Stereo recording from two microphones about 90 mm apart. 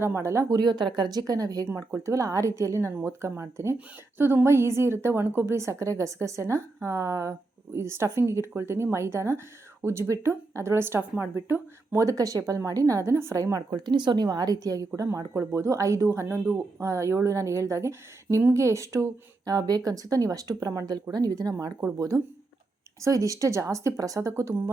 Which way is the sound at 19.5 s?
45° right (ahead or behind).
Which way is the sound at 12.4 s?
35° right (ahead or behind).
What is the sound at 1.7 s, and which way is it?
Speech, 30° right (ahead or behind).